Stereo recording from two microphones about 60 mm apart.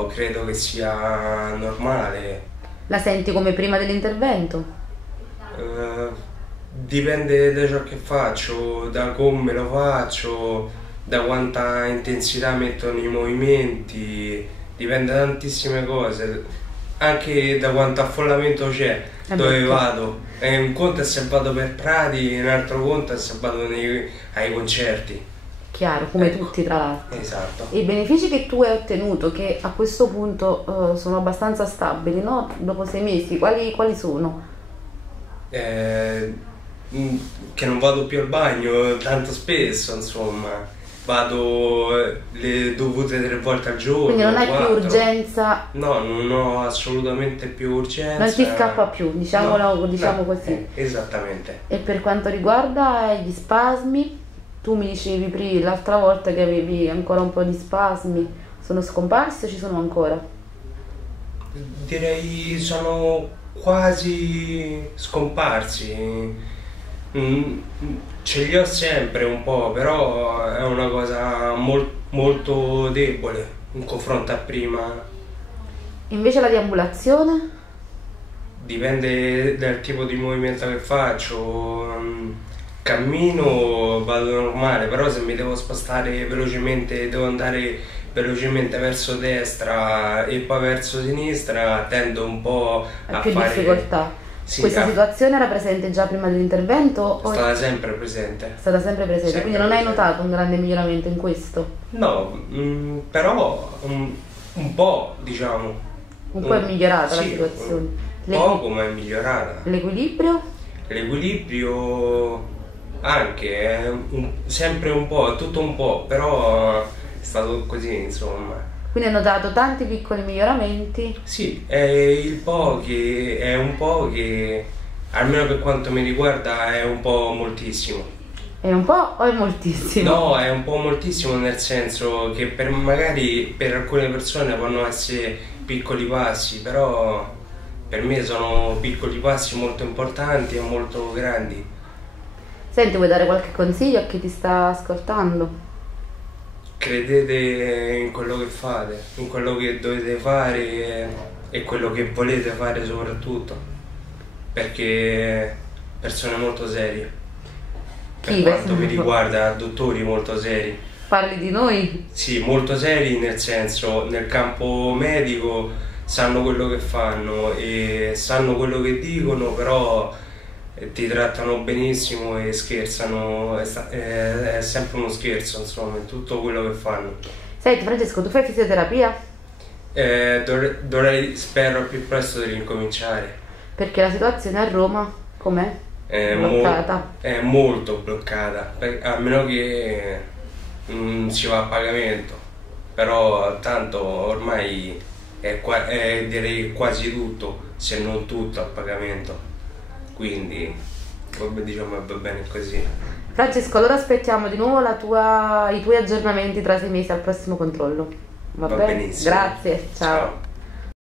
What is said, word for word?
Credo che sia normale. La senti come prima dell'intervento? Uh, dipende da ciò che faccio, da come lo faccio, da quanta intensità metto nei movimenti, dipende da tantissime cose, anche da quanto affollamento c'è, eh dove beh, vado. E un conto è se vado per Prati, un altro conto è se vado nei, ai concerti. Chiaro, come ecco. Tutti tra l'altro. Esatto. I benefici che tu hai ottenuto, che a questo punto uh, sono abbastanza stabili, no? Dopo sei mesi, quali, quali sono? Eh, che non vado più al bagno tanto spesso, insomma. Vado le dovute tre volte al giorno. Quindi non hai quattro. Più urgenza? No, non ho assolutamente più urgenza. Non ti scappa più, diciamolo, no, diciamo no, così. Eh, esattamente. E per quanto riguarda gli spasmi? Tu mi dicevi l'altra volta che avevi ancora un po' di spasmi, sono scomparsi o ci sono ancora? Direi sono quasi scomparsi, mm, ce li ho sempre un po', però è una cosa mol molto debole in confronto a prima. Invece la deambulazione? Dipende dal tipo di movimento che faccio. Cammino, vado normale, però se mi devo spostare velocemente, devo andare velocemente verso destra e poi verso sinistra, tendo un po' a più fare difficoltà. Sì, questa a... situazione era presente già prima dell'intervento? È stata sempre presente. È stata sempre presente, sempre quindi non presente. Hai notato un grande miglioramento in questo? No, mh, però un, un po', diciamo. Un po' è migliorata sì, la situazione? Poco, ma è migliorata. L'equilibrio? L'equilibrio... anche, eh, un, sempre un po', tutto un po', però è stato così, insomma. Quindi hai notato tanti piccoli miglioramenti? Sì, è il po' che è un po' che, almeno per quanto mi riguarda, è un po' moltissimo. È un po' o è moltissimo? No, è un po' moltissimo, nel senso che per magari per alcune persone possono essere piccoli passi, però per me sono piccoli passi molto importanti e molto grandi. Senti, vuoi dare qualche consiglio a chi ti sta ascoltando? Credete in quello che fate, in quello che dovete fare e quello che volete fare soprattutto, perché persone molto serie, per chi quanto mi riguarda, dottori molto seri. Parli di noi? Sì, molto seri, nel senso, nel campo medico sanno quello che fanno e sanno quello che dicono, però ti trattano benissimo e scherzano, è, è sempre uno scherzo, insomma, in tutto quello che fanno. Senti Francesco, tu fai fisioterapia? Eh, dovrei, dovrei, spero più presto di ricominciare. Perché la situazione a Roma com'è? È bloccata? Mo è molto bloccata, a meno che mh, si va a pagamento, però tanto ormai è, qua è direi quasi tutto, se non tutto a pagamento. Quindi diciamo va bene così. Francesco, allora aspettiamo di nuovo la tua, i tuoi aggiornamenti tra sei mesi al prossimo controllo. Va, va bene? Benissimo. Grazie, ciao. Ciao.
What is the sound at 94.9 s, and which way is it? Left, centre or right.
A woman's voice, right.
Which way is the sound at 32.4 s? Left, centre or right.
Right.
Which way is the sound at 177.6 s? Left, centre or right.
Right.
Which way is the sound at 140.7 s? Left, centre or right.
Centre.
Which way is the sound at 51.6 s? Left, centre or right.
Right.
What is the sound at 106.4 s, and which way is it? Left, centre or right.
Speech, right.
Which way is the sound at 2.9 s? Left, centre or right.
Right.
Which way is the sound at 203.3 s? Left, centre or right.
Right.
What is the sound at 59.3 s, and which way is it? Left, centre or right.
A woman's voice, right.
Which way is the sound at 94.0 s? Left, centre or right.
Right.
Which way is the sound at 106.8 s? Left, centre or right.
Right.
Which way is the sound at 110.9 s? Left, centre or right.
Centre.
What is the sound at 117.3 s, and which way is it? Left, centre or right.
A man's voice, centre.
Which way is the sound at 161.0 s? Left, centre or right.
Right.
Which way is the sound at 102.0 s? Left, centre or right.
Centre.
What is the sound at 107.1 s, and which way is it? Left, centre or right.
Speech, centre.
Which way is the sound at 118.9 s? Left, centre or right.
Right.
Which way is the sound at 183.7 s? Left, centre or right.
Right.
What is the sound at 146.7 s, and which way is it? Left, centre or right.
Speech, centre.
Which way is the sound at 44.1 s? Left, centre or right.
Right.